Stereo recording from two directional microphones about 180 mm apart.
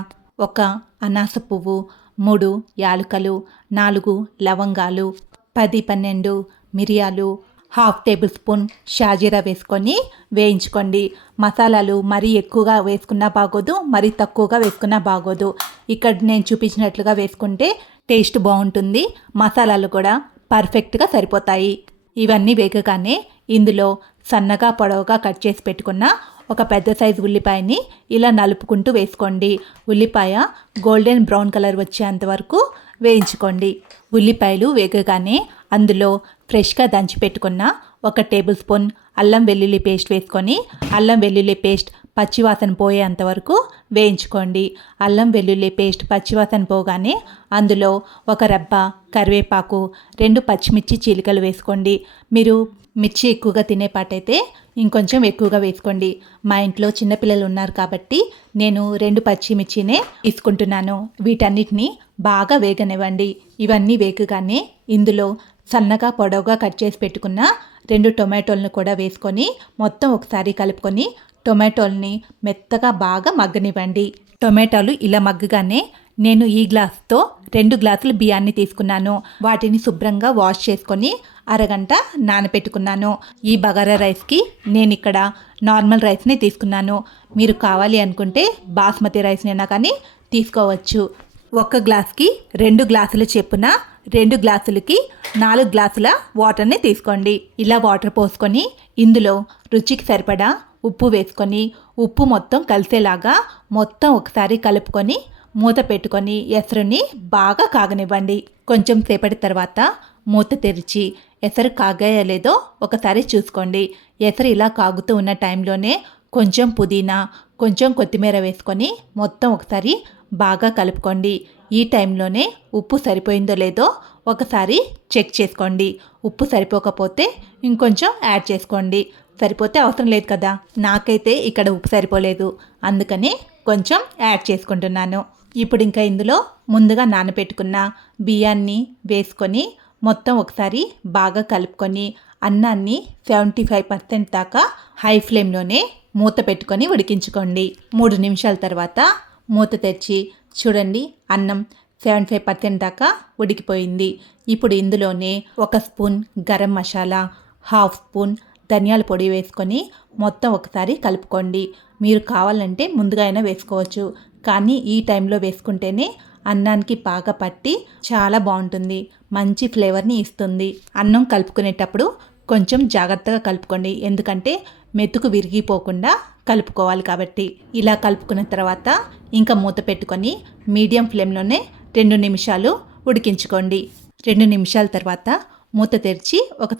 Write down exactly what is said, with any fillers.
ఒక అనాస పువ్వు, మూడు యాలకులు, నాలుగు లవంగాలు, పది పన్నెండు మిరియాలు, హాఫ్ టేబుల్ స్పూన్ షాజీరా వేసుకొని వేయించుకోండి. మసాలాలు మరీ ఎక్కువగా వేసుకున్నా బాగోదు, మరీ తక్కువగా వేసుకున్నా బాగోదు. ఇక్కడ నేను చూపించినట్లుగా వేసుకుంటే టేస్ట్ బాగుంటుంది. మసాలాలు కూడా పర్ఫెక్ట్గా సరిపోతాయి. ఇవన్నీ వేగగానే ఇందులో సన్నగా పొడవుగా కట్ చేసి పెట్టుకున్న ఒక పెద్ద సైజు ఉల్లిపాయని ఇలా నలుపుకుంటూ వేసుకోండి. ఉల్లిపాయ గోల్డెన్ బ్రౌన్ కలర్ వచ్చేంత వరకు వేయించుకోండి. ఉల్లిపాయలు వేగగానే అందులో ఫ్రెష్గా దంచి పెట్టుకున్న ఒక టేబుల్ స్పూన్ అల్లం వెల్లుల్లి పేస్ట్ వేసుకొని అల్లం వెల్లుల్లి పేస్ట్ పచ్చివాసన పోయేంత వరకు వేయించుకోండి. అల్లం వెల్లుల్లి పేస్ట్ పచ్చివాసన పోగానే అందులో ఒక రెబ్బ కరివేపాకు, రెండు పచ్చిమిర్చి చీలికలు వేసుకోండి. మీరు మిర్చి ఎక్కువగా తినేపాటైతే ఇంకొంచెం ఎక్కువగా వేసుకోండి. మా ఇంట్లో చిన్నపిల్లలు ఉన్నారు కాబట్టి నేను రెండు పచ్చిమిర్చినే తీసుకుంటున్నాను. వీటన్నిటిని బాగా వేగనివ్వండి. ఇవన్నీ వేగగానే ఇందులో సన్నగా పొడవుగా కట్ చేసి పెట్టుకున్న రెండు టొమాటోలను కూడా వేసుకొని మొత్తం ఒకసారి కలుపుకొని టొమాటోల్ని మెత్తగా బాగా మగ్గనివ్వండి. టొమాటోలు ఇలా మగ్గగానే నేను ఈ గ్లాస్తో రెండు గ్లాసులు బియ్యాన్ని తీసుకున్నాను. వాటిని శుభ్రంగా వాష్ చేసుకొని అరగంట నానబెట్టుకున్నాను. ఈ బగారా రైస్కి నేను ఇక్కడ నార్మల్ రైస్ని తీసుకున్నాను. మీరు కావాలి అనుకుంటే బాస్మతి రైస్నైనా కానీ తీసుకోవచ్చు. ఒక్క గ్లాస్కి రెండు గ్లాసులు చెప్పున రెండు గ్లాసులకి నాలుగు గ్లాసుల వాటర్ని తీసుకోండి. ఇలా వాటర్ పోసుకొని ఇందులో రుచికి సరిపడా ఉప్పు వేసుకొని ఉప్పు మొత్తం కలిసేలాగా మొత్తం ఒకసారి కలుపుకొని మూత పెట్టుకొని ఎసరుని బాగా కాగనివ్వండి. కొంచెం సేపటి తర్వాత మూత తెరిచి ఎసరు కాగాయో లేదో ఒకసారి చూసుకోండి. ఎసరు ఇలా కాగుతూ ఉన్న టైంలోనే కొంచెం పుదీనా, కొంచెం కొత్తిమీర వేసుకొని మొత్తం ఒకసారి బాగా కలుపుకోండి. ఈ టైంలోనే ఉప్పు సరిపోయిందో లేదో ఒకసారి చెక్ చేసుకోండి. ఉప్పు సరిపోకపోతే ఇంకొంచెం యాడ్ చేసుకోండి. సరిపోతే అవసరం లేదు కదా. నాకైతే ఇక్కడ ఉప్పు సరిపోలేదు, అందుకని కొంచెం యాడ్ చేసుకుంటున్నాను. ఇప్పుడు ఇంకా ఇందులో ముందుగా నానబెట్టుకున్న బియ్యాన్ని వేసుకొని మొత్తం ఒకసారి బాగా కలుపుకొని అన్నాన్ని సెవెంటీ ఫైవ్ పర్సెంట్ దాకా హై ఫ్లేమ్లోనే మూత పెట్టుకొని ఉడికించుకోండి. మూడు నిమిషాల తర్వాత మూత తెరిచి చూడండి, అన్నం సెవెంటీ ఫైవ్ పర్సెంట్ దాకా ఉడికిపోయింది. ఇప్పుడు ఇందులోనే ఒక spoon garam masala, half spoon ధనియాల పొడి వేసుకొని మొత్తం ఒకసారి కలుపుకోండి. మీరు కావాలంటే ముందుగా అయినా వేసుకోవచ్చు, కానీ ఈ టైంలో వేసుకుంటేనే అన్నానికి బాగా పట్టి చాలా బాగుంటుంది, మంచి ఫ్లేవర్ని ఇస్తుంది. అన్నం కలుపుకునేటప్పుడు కొంచెం జాగ్రత్తగా కలుపుకోండి, ఎందుకంటే మెతుకు విరిగిపోకుండా కలుపుకోవాలి కాబట్టి. ఇలా కలుపుకున్న తర్వాత ఇంకా మూత పెట్టుకొని మీడియం ఫ్లేమ్లోనే రెండు నిమిషాలు ఉడికించుకోండి. రెండు నిమిషాల తర్వాత మూత తెరిచి ఒకసారి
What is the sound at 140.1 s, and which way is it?
A woman's voice, 35° right (ahead or behind).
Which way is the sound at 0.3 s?
35° right (ahead or behind).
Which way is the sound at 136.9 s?
35° right (ahead or behind).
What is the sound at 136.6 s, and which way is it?
A woman's voice, 20° right (ahead or behind).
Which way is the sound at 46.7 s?
35° right (ahead or behind).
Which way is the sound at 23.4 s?
35° right (ahead or behind).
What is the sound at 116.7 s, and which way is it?
Speech, 40° right (ahead or behind).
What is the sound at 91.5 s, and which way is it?
A woman's voice, 50° right (ahead or behind).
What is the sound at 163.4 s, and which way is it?
Speech, 30° right (ahead or behind).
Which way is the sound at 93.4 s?
55° right (ahead or behind).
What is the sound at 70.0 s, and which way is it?
A woman's voice, 30° right (ahead or behind).